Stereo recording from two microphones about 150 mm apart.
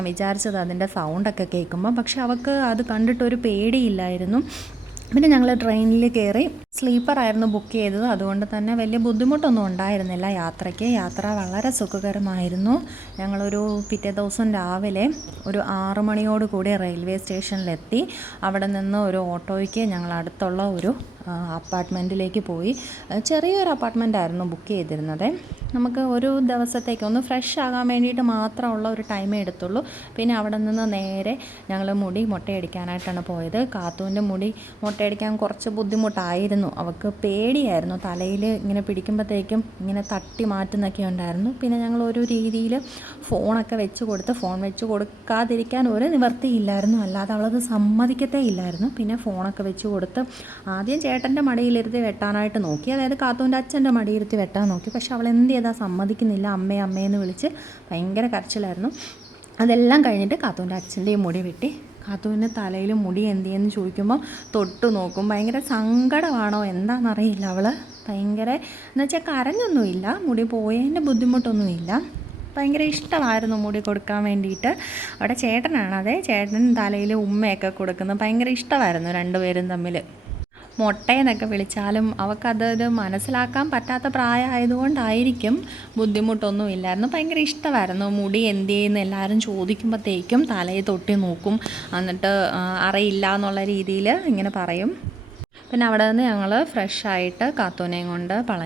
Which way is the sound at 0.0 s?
15° right (ahead or behind).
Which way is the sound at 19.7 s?
15° right (ahead or behind).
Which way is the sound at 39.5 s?
15° right (ahead or behind).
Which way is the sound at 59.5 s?
15° right (ahead or behind).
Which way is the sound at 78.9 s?
10° right (ahead or behind).